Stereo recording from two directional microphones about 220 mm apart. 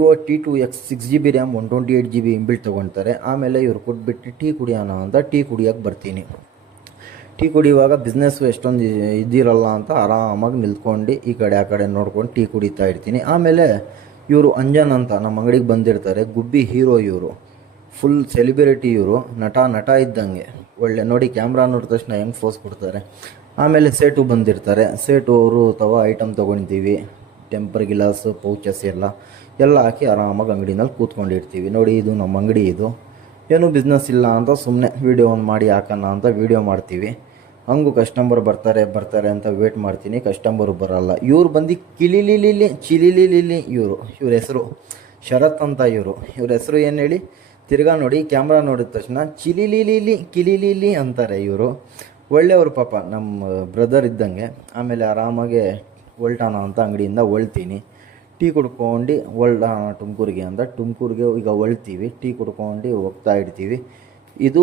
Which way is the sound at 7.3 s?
40° right (ahead or behind).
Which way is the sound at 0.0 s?
40° right (ahead or behind).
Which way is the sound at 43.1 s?
40° right (ahead or behind).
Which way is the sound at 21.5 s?
45° right (ahead or behind).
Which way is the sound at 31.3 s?
45° right (ahead or behind).